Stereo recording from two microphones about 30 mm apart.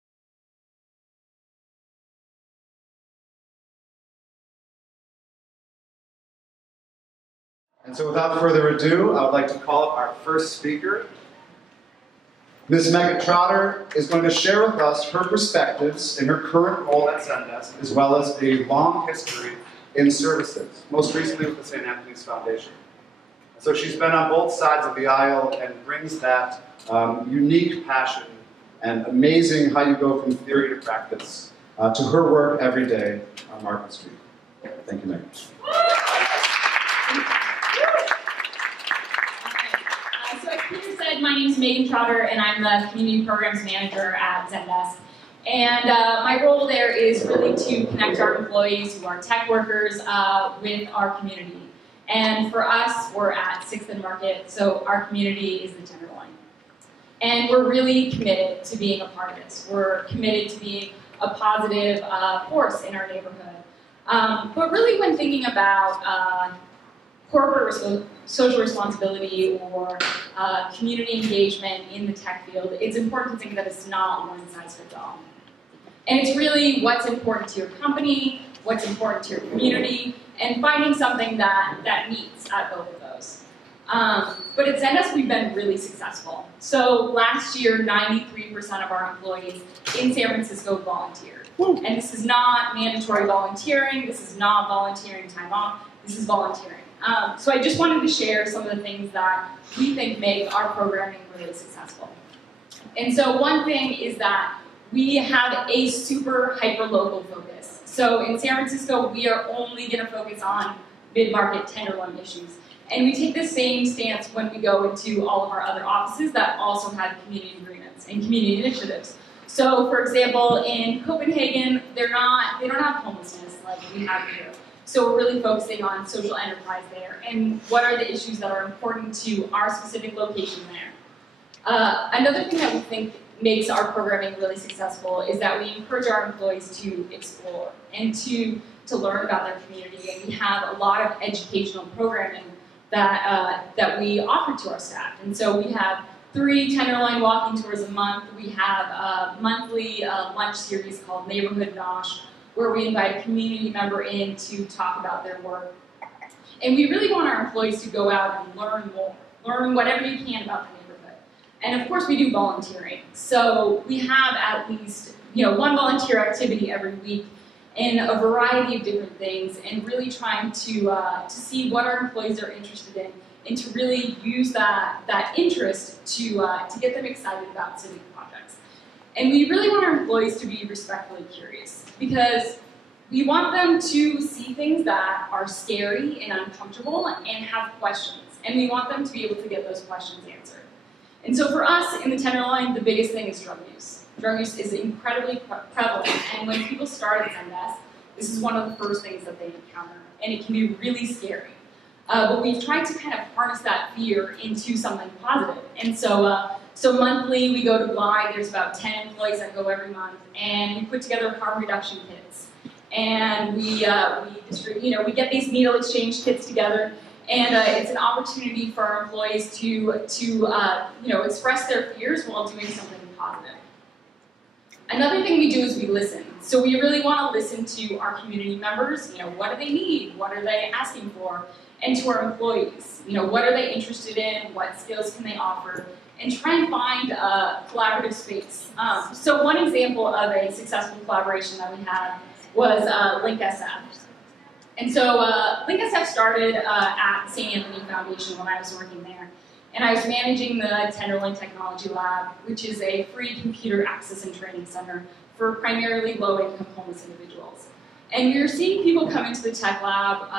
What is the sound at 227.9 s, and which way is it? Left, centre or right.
A woman's voice, centre.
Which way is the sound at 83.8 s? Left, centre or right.
Centre.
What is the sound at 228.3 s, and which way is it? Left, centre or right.
A woman's voice, centre.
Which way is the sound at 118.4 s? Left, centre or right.
Centre.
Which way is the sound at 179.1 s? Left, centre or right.
Centre.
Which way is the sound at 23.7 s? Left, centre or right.
Centre.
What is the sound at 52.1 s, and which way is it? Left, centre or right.
A woman's voice, centre.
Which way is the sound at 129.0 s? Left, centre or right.
Centre.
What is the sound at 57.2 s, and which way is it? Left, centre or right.
A woman's voice, centre.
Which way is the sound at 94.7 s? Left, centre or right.
Centre.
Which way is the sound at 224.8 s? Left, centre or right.
Centre.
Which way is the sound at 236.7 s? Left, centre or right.
Centre.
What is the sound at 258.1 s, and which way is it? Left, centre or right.
A woman's voice, centre.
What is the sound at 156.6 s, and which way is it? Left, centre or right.
A woman's voice, centre.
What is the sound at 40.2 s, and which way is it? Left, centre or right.
A woman's voice, centre.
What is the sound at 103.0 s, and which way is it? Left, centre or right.
A woman's voice, centre.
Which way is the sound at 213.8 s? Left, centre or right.
Centre.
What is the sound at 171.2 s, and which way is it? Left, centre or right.
A woman's voice, centre.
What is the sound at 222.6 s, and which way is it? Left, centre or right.
Speech, centre.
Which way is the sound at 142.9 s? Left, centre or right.
Centre.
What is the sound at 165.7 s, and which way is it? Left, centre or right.
A woman's voice, centre.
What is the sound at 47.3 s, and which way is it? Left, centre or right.
A woman's voice, centre.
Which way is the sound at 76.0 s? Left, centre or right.
Centre.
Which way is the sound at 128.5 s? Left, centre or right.
Centre.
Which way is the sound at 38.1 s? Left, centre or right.
Centre.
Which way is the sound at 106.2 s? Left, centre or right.
Centre.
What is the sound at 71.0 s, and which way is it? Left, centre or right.
A woman's voice, centre.